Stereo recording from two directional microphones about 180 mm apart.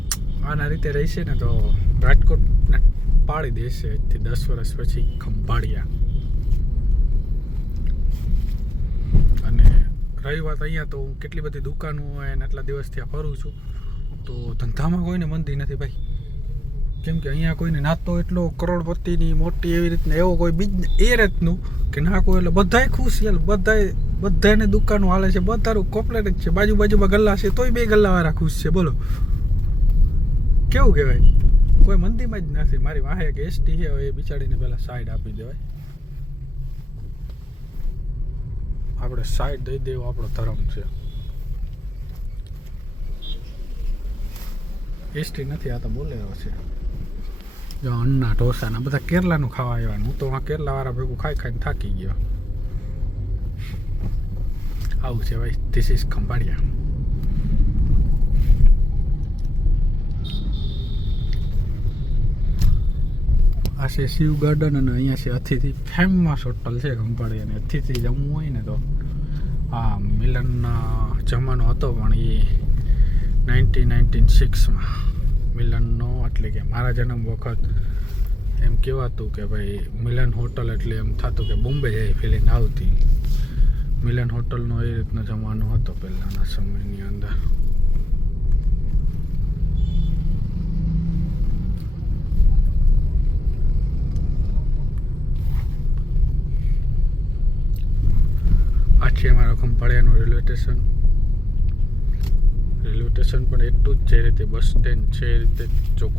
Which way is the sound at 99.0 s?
Centre (ahead or behind).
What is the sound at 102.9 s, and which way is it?
Speech, 5° left (ahead or behind).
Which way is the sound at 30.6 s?
10° left (ahead or behind).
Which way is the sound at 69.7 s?
Centre (ahead or behind).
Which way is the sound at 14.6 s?
Centre (ahead or behind).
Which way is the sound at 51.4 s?
5° left (ahead or behind).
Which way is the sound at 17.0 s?
10° right (ahead or behind).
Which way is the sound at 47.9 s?
15° right (ahead or behind).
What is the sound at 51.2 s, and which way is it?
Speech, 15° left (ahead or behind).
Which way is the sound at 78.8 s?
5° left (ahead or behind).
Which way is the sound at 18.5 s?
Centre (ahead or behind).